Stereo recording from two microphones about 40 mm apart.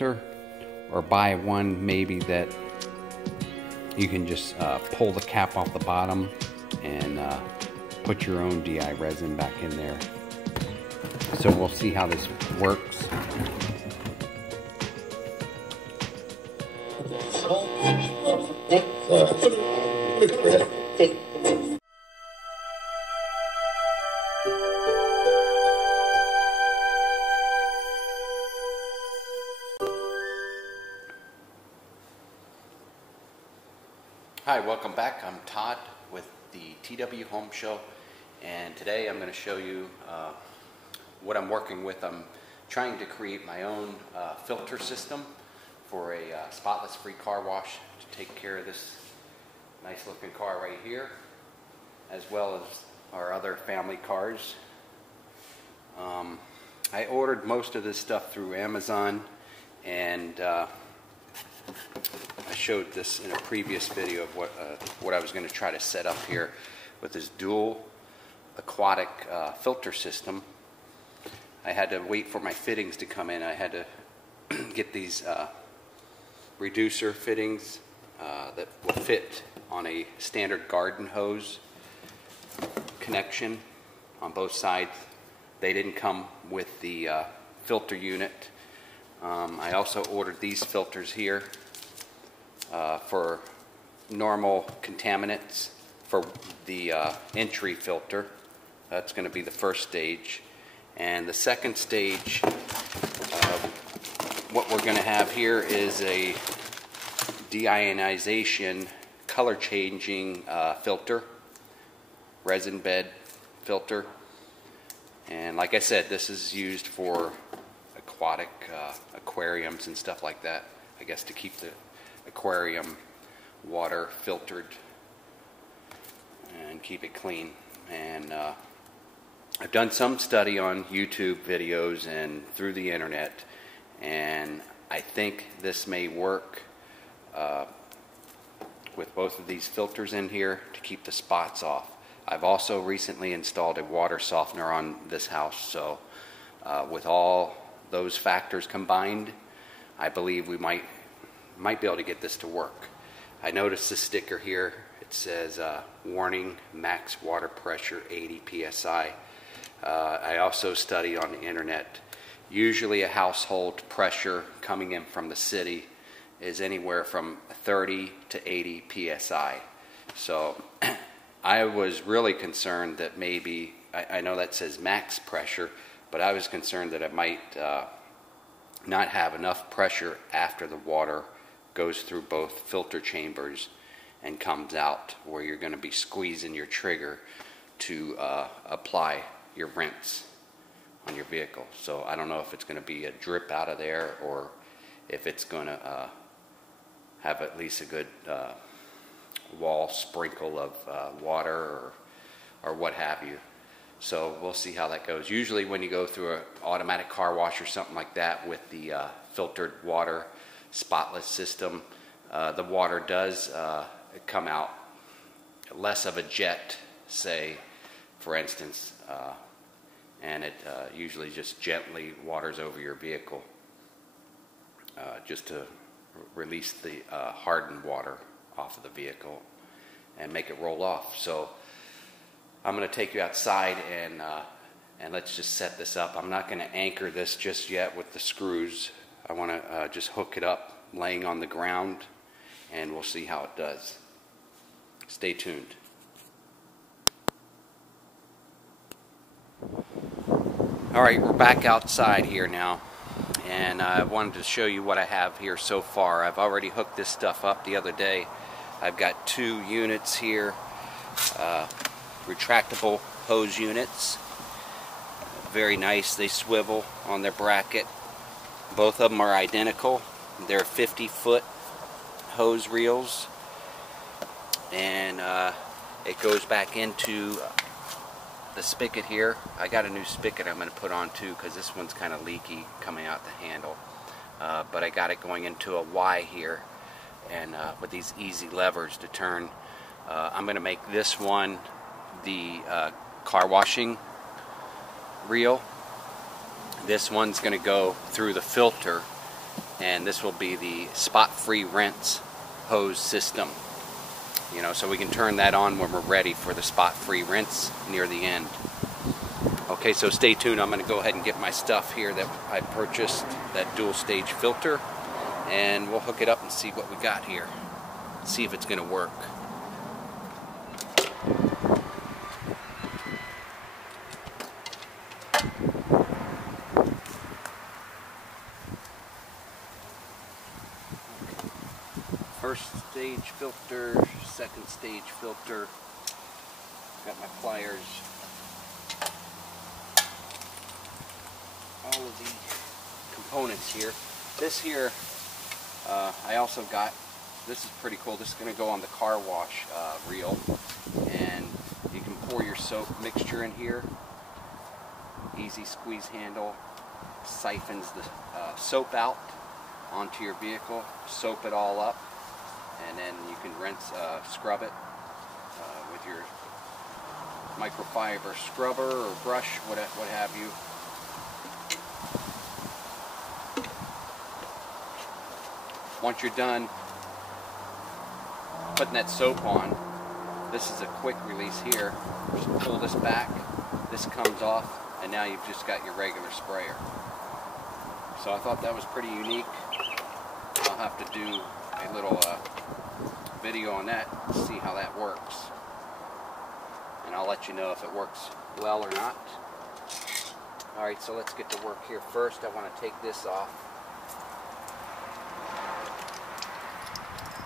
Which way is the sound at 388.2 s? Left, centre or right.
Centre.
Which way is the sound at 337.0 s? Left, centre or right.
Centre.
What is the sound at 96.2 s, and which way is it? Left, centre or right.
Speech, centre.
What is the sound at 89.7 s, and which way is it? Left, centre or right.
Speech, centre.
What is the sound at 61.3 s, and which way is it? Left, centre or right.
Rub, centre.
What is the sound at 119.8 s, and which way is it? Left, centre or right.
Speech, centre.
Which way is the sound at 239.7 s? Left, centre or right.
Left.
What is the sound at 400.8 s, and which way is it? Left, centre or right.
Speech, centre.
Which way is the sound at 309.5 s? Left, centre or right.
Centre.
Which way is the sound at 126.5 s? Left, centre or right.
Centre.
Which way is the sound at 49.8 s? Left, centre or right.
Left.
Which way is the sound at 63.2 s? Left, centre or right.
Centre.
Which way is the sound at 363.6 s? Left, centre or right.
Centre.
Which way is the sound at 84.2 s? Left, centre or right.
Centre.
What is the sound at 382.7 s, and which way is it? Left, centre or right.
Speech, centre.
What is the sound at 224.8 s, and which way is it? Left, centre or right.
Speech, left.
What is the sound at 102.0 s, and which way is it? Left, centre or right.
Speech, centre.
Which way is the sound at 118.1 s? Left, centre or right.
Left.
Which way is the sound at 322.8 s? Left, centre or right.
Centre.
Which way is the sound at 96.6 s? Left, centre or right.
Centre.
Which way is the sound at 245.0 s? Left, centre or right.
Centre.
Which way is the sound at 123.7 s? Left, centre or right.
Centre.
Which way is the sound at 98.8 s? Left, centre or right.
Left.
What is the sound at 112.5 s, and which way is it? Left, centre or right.
Speech, centre.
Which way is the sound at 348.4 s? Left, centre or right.
Centre.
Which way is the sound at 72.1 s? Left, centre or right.
Left.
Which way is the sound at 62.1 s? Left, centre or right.
Centre.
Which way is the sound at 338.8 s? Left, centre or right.
Centre.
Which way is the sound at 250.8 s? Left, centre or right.
Centre.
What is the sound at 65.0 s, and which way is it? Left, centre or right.
Speech, centre.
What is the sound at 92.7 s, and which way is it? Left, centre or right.
Speech, centre.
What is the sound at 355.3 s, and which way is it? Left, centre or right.
Speech, left.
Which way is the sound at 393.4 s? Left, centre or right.
Centre.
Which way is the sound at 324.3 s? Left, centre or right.
Centre.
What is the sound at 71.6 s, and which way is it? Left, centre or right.
Speech, left.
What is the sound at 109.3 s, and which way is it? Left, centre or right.
Speech, left.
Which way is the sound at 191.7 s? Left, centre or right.
Left.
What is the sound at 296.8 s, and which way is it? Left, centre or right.
Speech, centre.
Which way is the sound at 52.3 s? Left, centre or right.
Left.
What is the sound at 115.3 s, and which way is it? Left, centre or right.
Speech, centre.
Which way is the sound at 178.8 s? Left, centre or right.
Left.